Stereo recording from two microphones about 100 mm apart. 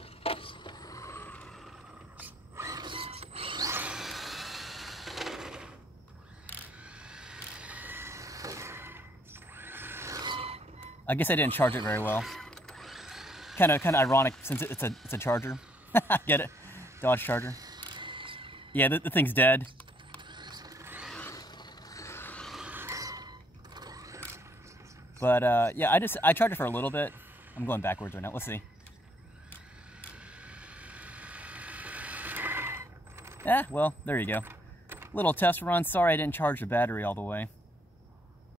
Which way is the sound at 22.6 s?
20° right (ahead or behind).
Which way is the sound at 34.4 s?
20° right (ahead or behind).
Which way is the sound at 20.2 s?
50° right (ahead or behind).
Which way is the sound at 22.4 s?
Centre (ahead or behind).